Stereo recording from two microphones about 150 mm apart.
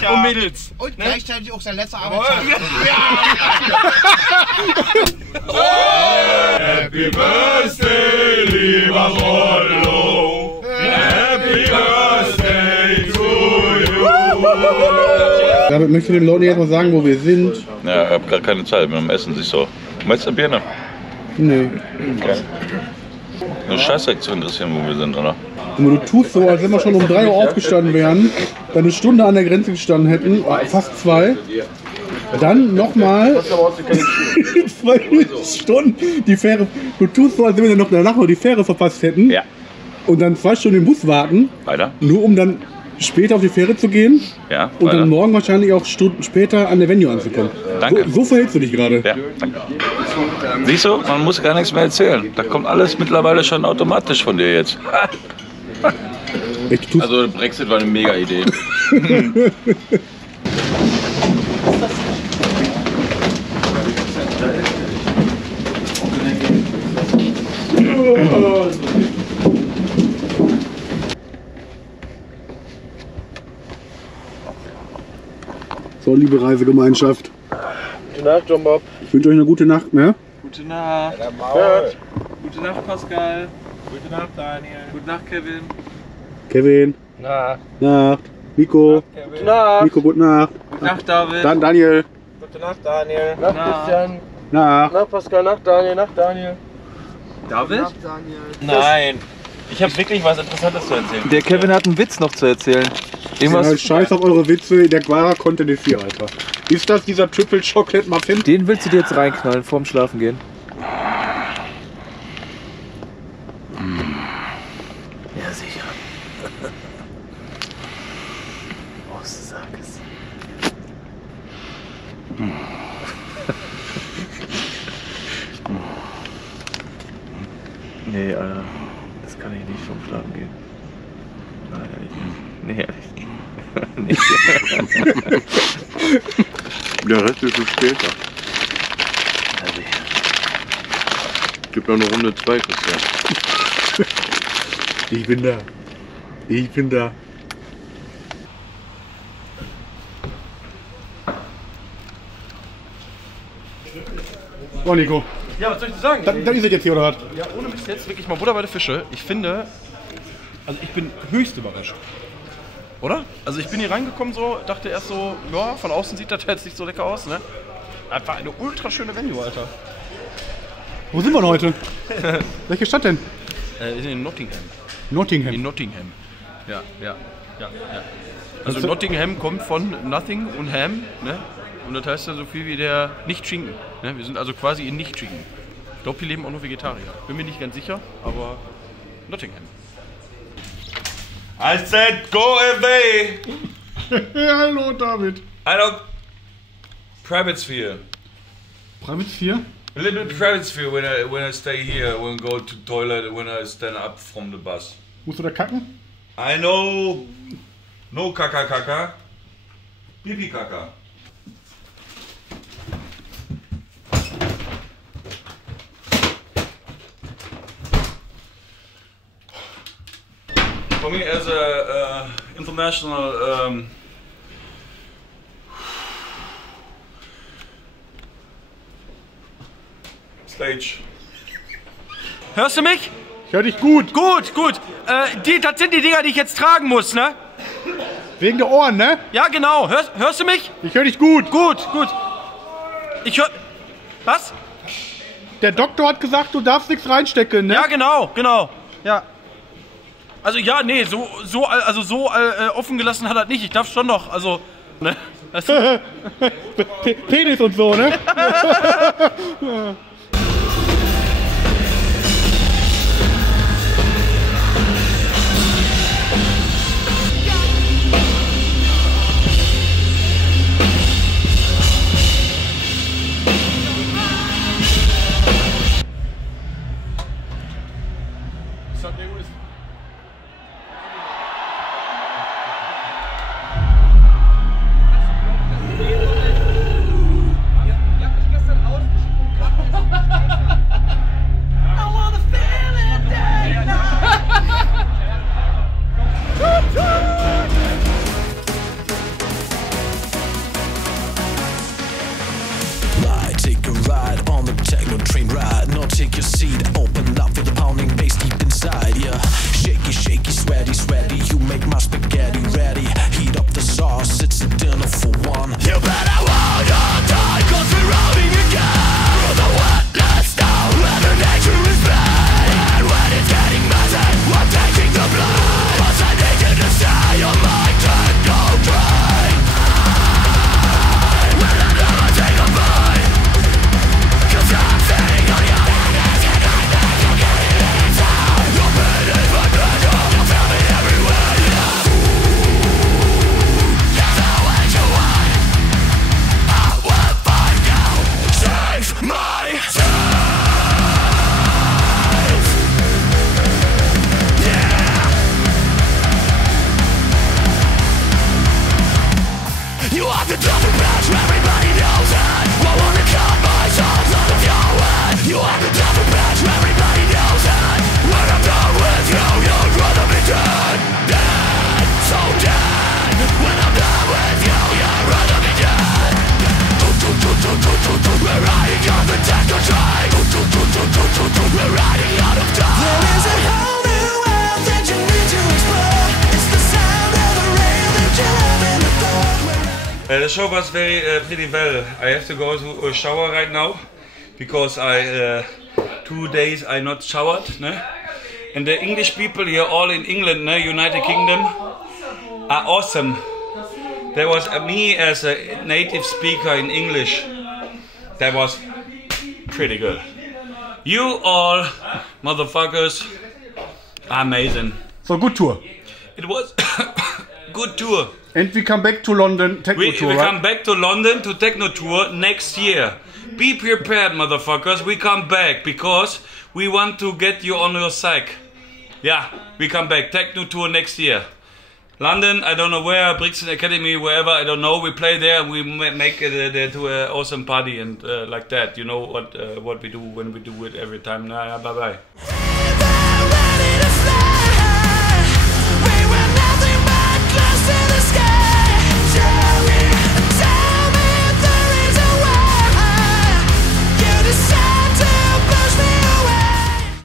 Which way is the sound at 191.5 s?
5° left (ahead or behind).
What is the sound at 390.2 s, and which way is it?
A man's voice, centre (ahead or behind).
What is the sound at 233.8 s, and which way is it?
Speech, 5° right (ahead or behind).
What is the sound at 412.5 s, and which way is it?
A man's voice, centre (ahead or behind).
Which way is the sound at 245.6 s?
20° right (ahead or behind).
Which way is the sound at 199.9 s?
5° right (ahead or behind).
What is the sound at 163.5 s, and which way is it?
A man's voice, centre (ahead or behind).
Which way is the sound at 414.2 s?
Centre (ahead or behind).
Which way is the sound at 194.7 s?
30° right (ahead or behind).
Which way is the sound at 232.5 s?
5° left (ahead or behind).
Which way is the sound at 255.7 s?
20° right (ahead or behind).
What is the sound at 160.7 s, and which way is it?
Speech, 50° right (ahead or behind).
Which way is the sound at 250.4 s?
5° left (ahead or behind).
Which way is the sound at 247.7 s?
Centre (ahead or behind).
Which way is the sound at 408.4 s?
5° right (ahead or behind).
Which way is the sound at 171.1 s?
20° right (ahead or behind).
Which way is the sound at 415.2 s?
25° right (ahead or behind).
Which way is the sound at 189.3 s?
Centre (ahead or behind).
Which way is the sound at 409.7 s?
5° right (ahead or behind).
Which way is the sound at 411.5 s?
Centre (ahead or behind).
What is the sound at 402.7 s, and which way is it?
A man's voice, centre (ahead or behind).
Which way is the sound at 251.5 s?
5° left (ahead or behind).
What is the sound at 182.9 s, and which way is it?
A man's voice, 5° right (ahead or behind).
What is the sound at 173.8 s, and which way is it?
Speech, centre (ahead or behind).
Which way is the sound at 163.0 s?
10° right (ahead or behind).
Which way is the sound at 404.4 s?
Centre (ahead or behind).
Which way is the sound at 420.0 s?
Centre (ahead or behind).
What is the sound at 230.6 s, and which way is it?
Speech, centre (ahead or behind).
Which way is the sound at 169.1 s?
30° right (ahead or behind).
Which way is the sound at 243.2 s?
Centre (ahead or behind).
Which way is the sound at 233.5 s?
20° right (ahead or behind).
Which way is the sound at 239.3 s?
Centre (ahead or behind).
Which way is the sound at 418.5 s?
25° right (ahead or behind).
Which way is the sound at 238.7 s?
20° right (ahead or behind).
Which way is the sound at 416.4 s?
Centre (ahead or behind).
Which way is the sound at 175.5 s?
5° right (ahead or behind).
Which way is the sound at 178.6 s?
Centre (ahead or behind).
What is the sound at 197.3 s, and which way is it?
A man's voice, centre (ahead or behind).